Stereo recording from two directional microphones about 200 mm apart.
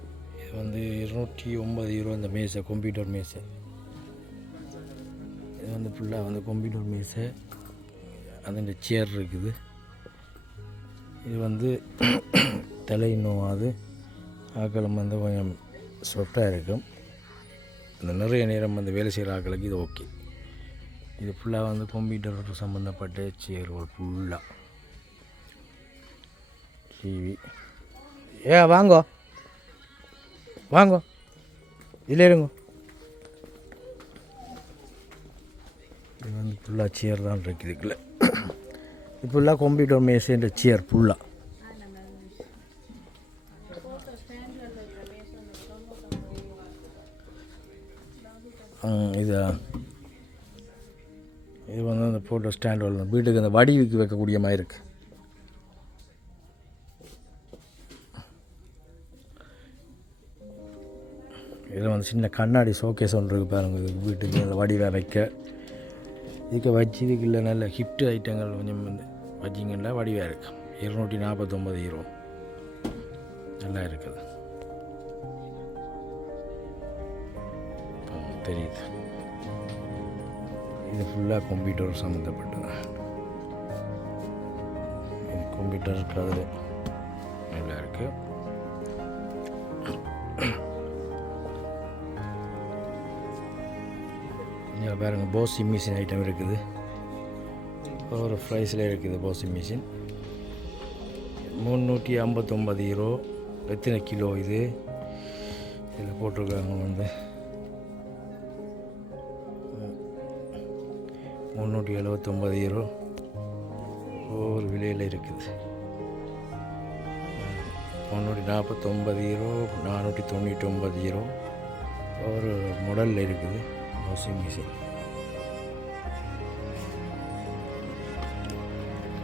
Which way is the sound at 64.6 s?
15° left (ahead or behind).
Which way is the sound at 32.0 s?
5° left (ahead or behind).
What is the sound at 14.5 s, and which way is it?
Speech, centre (ahead or behind).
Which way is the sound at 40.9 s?
25° left (ahead or behind).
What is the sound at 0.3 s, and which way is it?
Speech, centre (ahead or behind).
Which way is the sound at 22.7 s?
5° right (ahead or behind).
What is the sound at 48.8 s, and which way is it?
Speech, 20° left (ahead or behind).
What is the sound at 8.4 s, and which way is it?
Speech, 5° right (ahead or behind).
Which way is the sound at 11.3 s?
Centre (ahead or behind).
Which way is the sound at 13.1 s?
15° left (ahead or behind).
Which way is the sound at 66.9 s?
5° right (ahead or behind).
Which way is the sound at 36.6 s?
5° left (ahead or behind).